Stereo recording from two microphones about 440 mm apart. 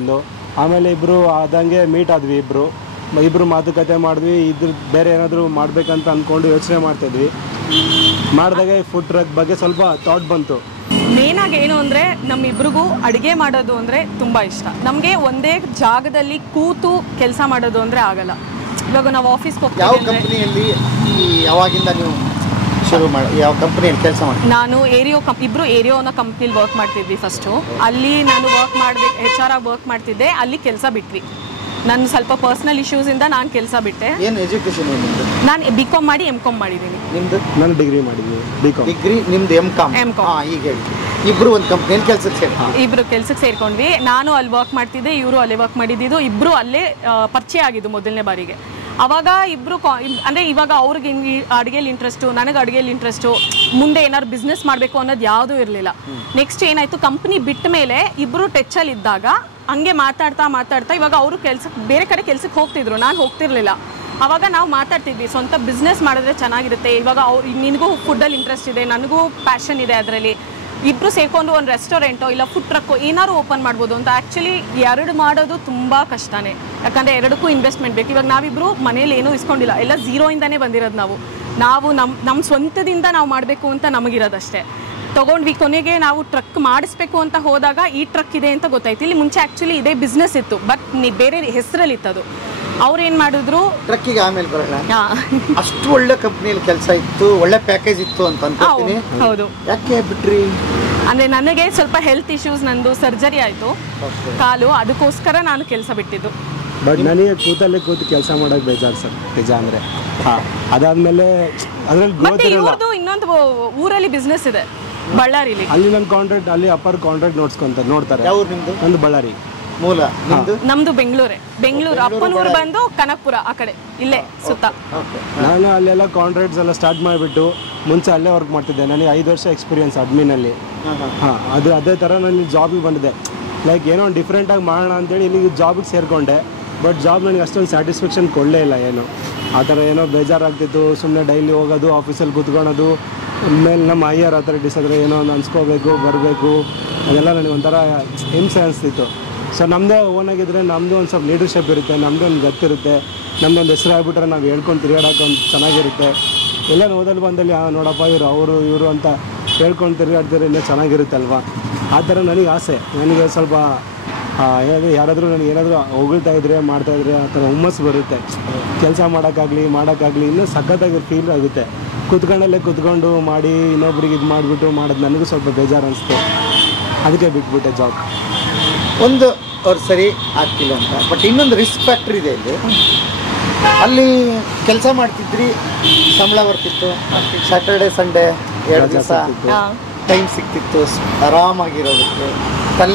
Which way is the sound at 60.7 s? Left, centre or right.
Right.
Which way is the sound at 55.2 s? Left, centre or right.
Right.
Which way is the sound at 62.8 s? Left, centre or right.
Right.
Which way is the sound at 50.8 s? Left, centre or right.
Right.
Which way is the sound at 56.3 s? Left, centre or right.
Right.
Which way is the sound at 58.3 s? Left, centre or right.
Right.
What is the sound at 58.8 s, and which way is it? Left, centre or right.
A woman's voice, right.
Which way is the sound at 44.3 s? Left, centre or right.
Right.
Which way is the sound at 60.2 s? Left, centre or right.
Right.